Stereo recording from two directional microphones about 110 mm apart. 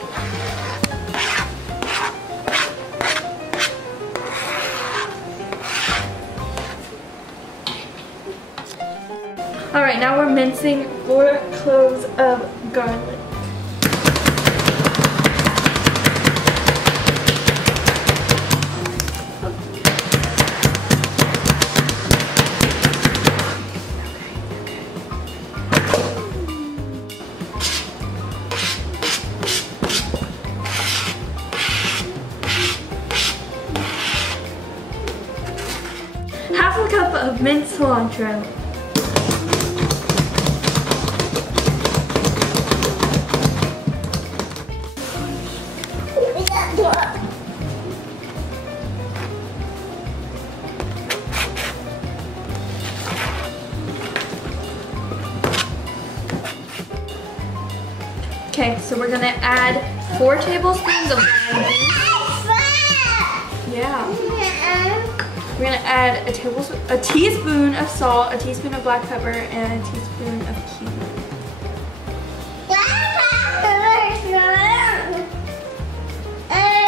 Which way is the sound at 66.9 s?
5° left (ahead or behind).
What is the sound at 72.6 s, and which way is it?
Music, 45° right (ahead or behind).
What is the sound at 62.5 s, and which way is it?
Music, 50° right (ahead or behind).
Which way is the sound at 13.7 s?
Centre (ahead or behind).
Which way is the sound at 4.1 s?
20° left (ahead or behind).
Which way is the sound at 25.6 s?
5° left (ahead or behind).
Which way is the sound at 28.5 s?
Centre (ahead or behind).